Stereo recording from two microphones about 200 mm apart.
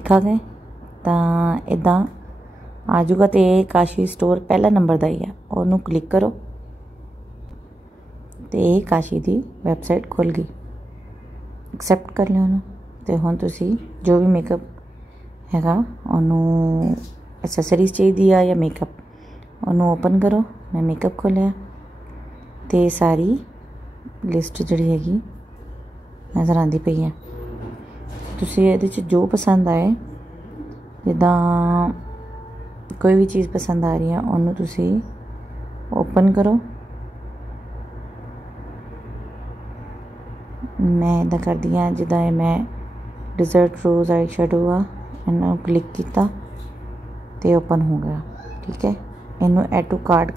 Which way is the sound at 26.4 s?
10° right (ahead or behind).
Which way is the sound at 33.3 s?
10° right (ahead or behind).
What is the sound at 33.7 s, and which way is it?
A woman's voice, 15° right (ahead or behind).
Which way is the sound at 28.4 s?
5° right (ahead or behind).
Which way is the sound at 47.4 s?
15° right (ahead or behind).